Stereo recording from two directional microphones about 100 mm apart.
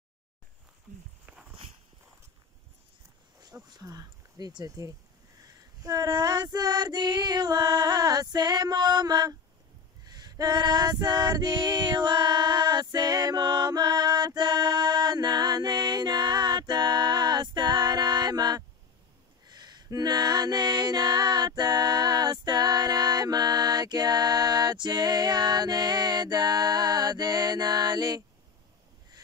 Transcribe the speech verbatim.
Опа, три, четири. Разсърдила се мома, разсърдила се момата на нейната старайма, на нейната старайма, кя че я не даде, нали?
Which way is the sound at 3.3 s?
40° right (ahead or behind).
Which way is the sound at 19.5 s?
45° right (ahead or behind).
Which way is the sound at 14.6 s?
45° right (ahead or behind).